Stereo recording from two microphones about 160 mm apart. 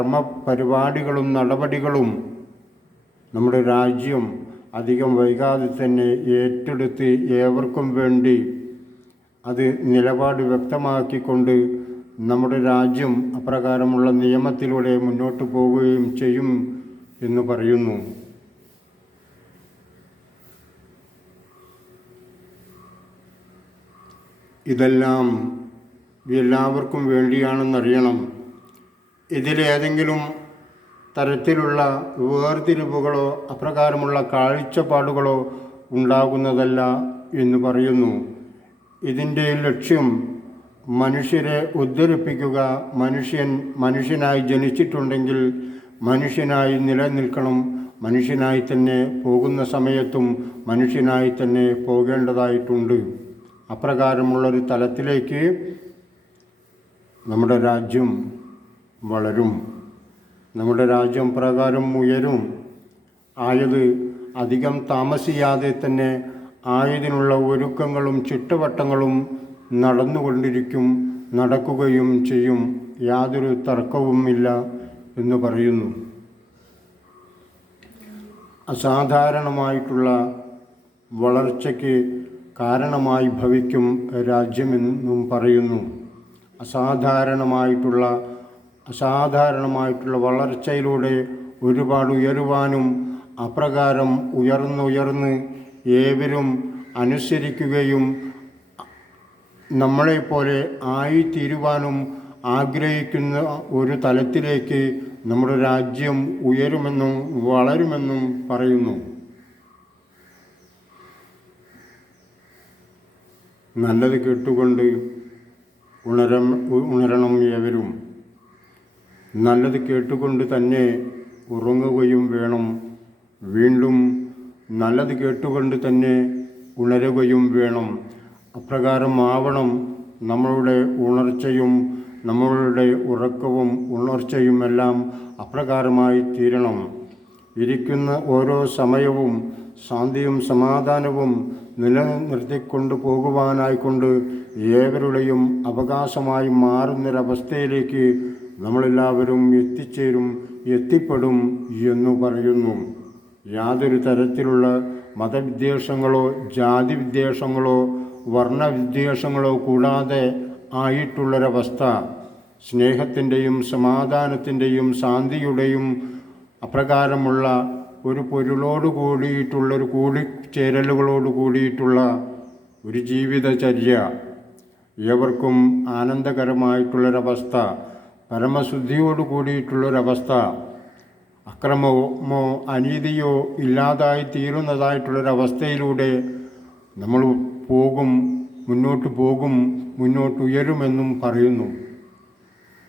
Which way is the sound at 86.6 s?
10° left (ahead or behind).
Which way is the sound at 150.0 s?
10° left (ahead or behind).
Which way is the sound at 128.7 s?
5° left (ahead or behind).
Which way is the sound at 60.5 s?
10° left (ahead or behind).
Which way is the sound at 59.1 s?
20° left (ahead or behind).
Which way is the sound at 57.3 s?
15° left (ahead or behind).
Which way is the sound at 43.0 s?
5° left (ahead or behind).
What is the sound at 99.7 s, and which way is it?
Speech, 5° left (ahead or behind).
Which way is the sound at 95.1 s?
10° right (ahead or behind).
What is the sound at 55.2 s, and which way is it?
A man's voice, 5° right (ahead or behind).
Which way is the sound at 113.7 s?
10° left (ahead or behind).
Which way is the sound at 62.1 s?
20° left (ahead or behind).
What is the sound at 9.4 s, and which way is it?
A man's voice, 15° left (ahead or behind).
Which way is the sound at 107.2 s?
Centre (ahead or behind).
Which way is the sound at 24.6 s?
Centre (ahead or behind).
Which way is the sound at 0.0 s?
10° left (ahead or behind).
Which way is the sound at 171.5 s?
5° left (ahead or behind).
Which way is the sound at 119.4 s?
10° left (ahead or behind).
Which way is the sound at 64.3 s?
5° left (ahead or behind).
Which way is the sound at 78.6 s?
10° left (ahead or behind).